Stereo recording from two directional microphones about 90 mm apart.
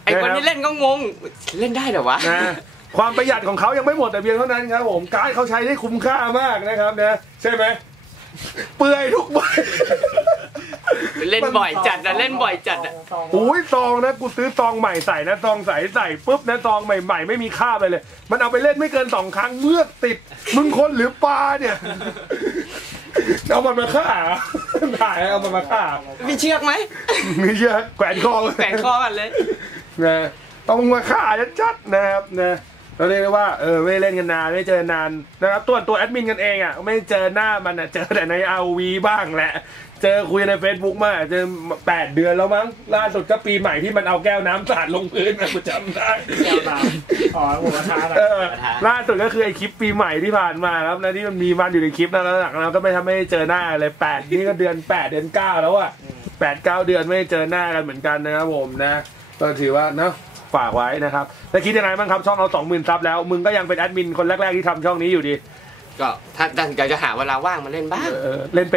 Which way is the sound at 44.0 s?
20° right (ahead or behind).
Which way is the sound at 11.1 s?
5° right (ahead or behind).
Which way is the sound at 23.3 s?
10° right (ahead or behind).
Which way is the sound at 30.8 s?
10° left (ahead or behind).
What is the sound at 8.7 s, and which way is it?
A man's voice, 5° right (ahead or behind).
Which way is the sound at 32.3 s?
30° left (ahead or behind).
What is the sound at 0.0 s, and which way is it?
A man's voice, centre (ahead or behind).